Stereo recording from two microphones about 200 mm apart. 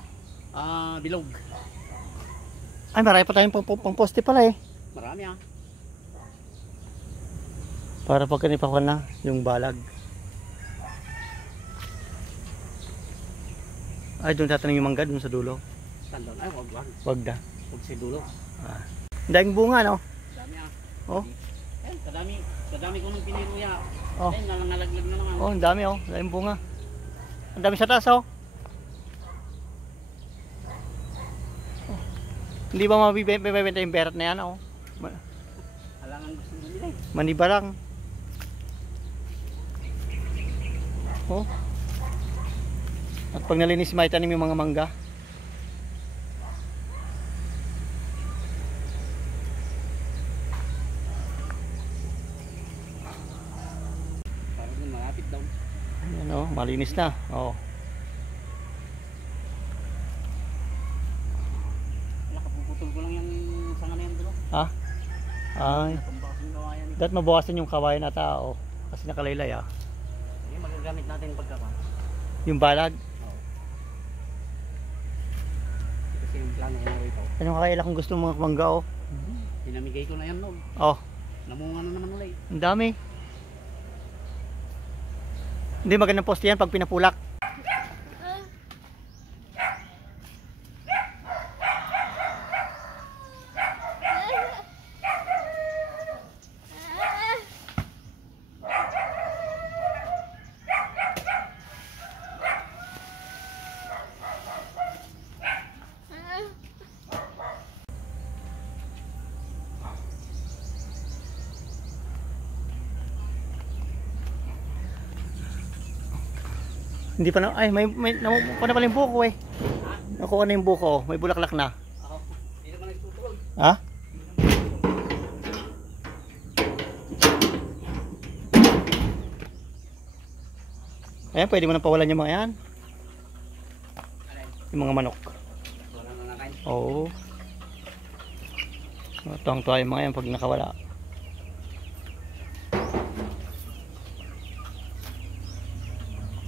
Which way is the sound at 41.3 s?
5° right (ahead or behind).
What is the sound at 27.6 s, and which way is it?
Speech, centre (ahead or behind).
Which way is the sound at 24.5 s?
55° right (ahead or behind).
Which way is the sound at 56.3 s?
5° right (ahead or behind).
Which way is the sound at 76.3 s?
50° right (ahead or behind).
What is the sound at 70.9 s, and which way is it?
Speech, 5° left (ahead or behind).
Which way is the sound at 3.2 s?
30° right (ahead or behind).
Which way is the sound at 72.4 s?
5° right (ahead or behind).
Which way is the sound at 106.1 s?
65° right (ahead or behind).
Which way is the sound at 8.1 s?
5° right (ahead or behind).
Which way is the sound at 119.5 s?
25° right (ahead or behind).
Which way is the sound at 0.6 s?
25° left (ahead or behind).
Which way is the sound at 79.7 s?
50° left (ahead or behind).